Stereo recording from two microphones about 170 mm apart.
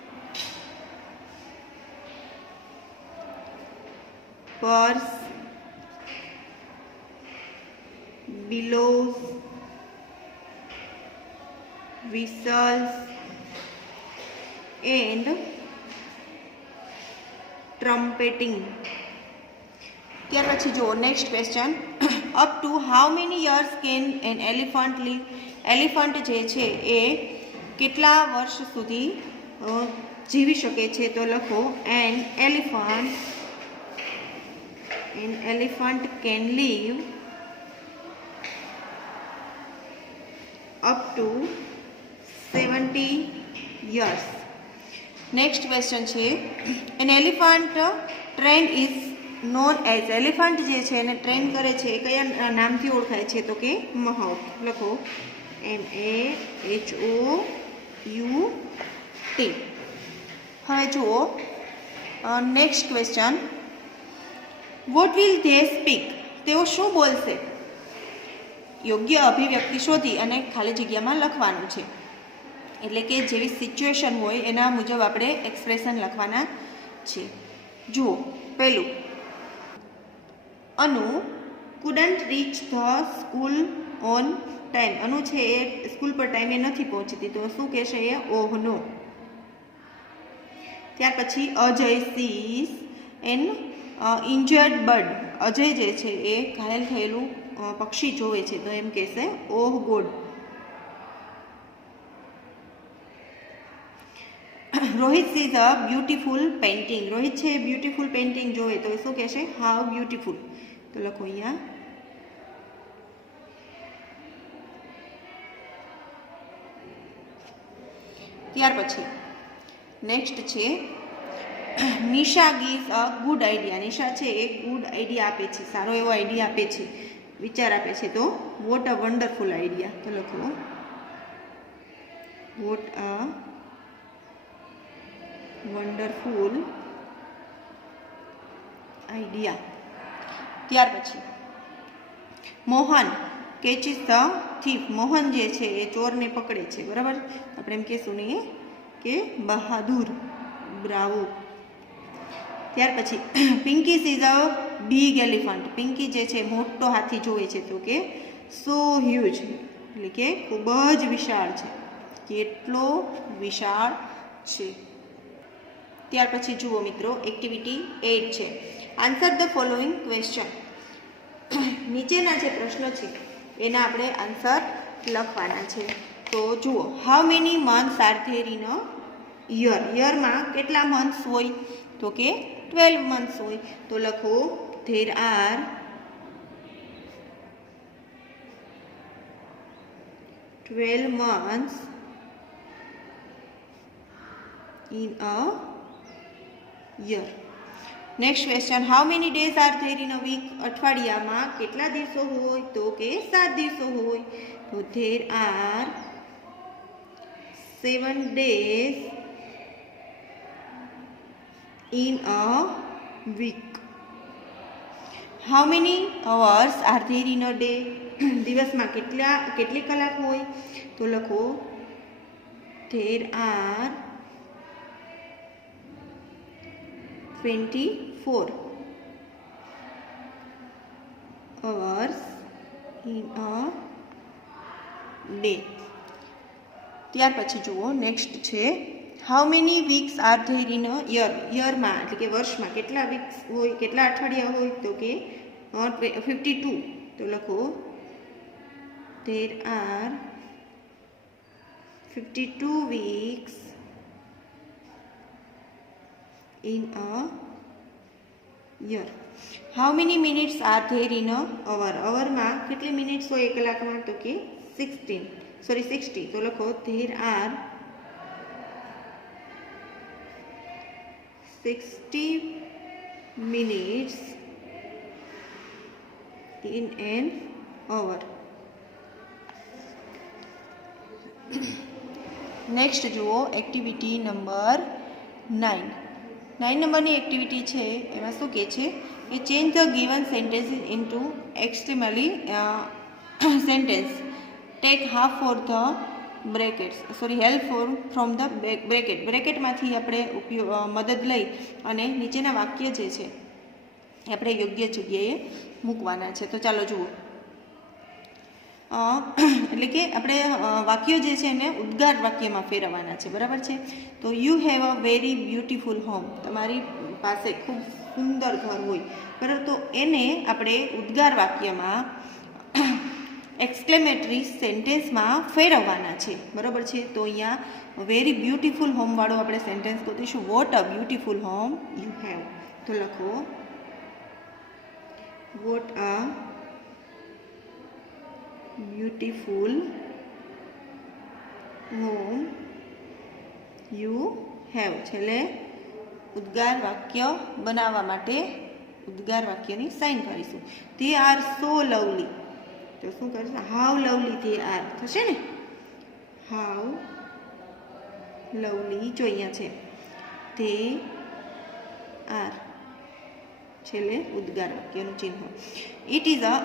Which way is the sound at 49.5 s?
20° left (ahead or behind).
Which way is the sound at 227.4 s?
55° left (ahead or behind).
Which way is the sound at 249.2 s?
50° left (ahead or behind).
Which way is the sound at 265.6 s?
50° left (ahead or behind).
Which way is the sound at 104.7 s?
40° left (ahead or behind).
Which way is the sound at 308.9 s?
40° left (ahead or behind).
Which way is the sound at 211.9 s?
50° left (ahead or behind).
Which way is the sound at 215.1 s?
40° left (ahead or behind).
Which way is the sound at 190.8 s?
55° left (ahead or behind).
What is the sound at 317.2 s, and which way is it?
A woman's voice, 25° left (ahead or behind).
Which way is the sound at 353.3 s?
50° left (ahead or behind).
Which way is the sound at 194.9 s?
55° left (ahead or behind).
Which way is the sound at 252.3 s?
50° left (ahead or behind).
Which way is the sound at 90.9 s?
40° left (ahead or behind).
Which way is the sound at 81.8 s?
40° left (ahead or behind).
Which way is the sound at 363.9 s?
45° left (ahead or behind).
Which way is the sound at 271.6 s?
50° left (ahead or behind).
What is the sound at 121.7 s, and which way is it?
A woman's voice, 35° left (ahead or behind).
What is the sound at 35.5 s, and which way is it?
A woman's voice, 50° left (ahead or behind).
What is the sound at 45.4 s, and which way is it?
A woman's voice, 30° left (ahead or behind).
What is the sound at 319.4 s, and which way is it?
A woman's voice, 45° left (ahead or behind).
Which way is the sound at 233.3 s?
50° left (ahead or behind).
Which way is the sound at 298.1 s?
35° left (ahead or behind).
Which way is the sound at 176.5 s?
35° left (ahead or behind).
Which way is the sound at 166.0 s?
35° left (ahead or behind).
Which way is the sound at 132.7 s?
50° left (ahead or behind).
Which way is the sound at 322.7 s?
35° left (ahead or behind).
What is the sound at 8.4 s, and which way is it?
Music, 55° left (ahead or behind).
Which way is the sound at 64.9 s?
35° left (ahead or behind).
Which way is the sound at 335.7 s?
55° left (ahead or behind).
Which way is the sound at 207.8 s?
50° left (ahead or behind).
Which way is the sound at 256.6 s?
50° left (ahead or behind).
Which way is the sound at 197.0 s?
50° left (ahead or behind).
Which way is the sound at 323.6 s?
35° left (ahead or behind).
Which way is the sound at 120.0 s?
20° left (ahead or behind).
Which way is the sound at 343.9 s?
50° left (ahead or behind).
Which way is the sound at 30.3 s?
50° left (ahead or behind).